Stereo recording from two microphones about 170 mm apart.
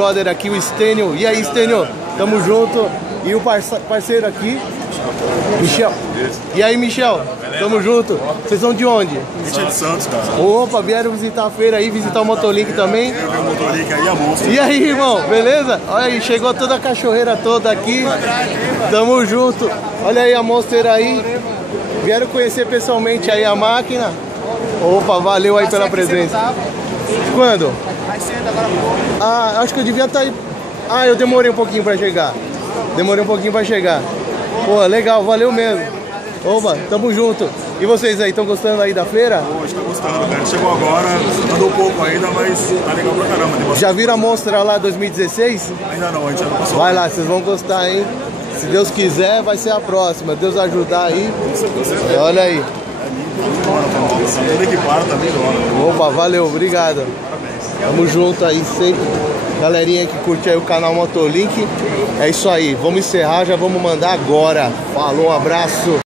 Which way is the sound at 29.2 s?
15° left (ahead or behind).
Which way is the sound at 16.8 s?
20° right (ahead or behind).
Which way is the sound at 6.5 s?
Centre (ahead or behind).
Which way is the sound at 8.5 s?
15° left (ahead or behind).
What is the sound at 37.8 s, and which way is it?
Speech, centre (ahead or behind).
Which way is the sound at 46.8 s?
10° left (ahead or behind).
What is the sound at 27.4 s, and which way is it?
Speech, 10° left (ahead or behind).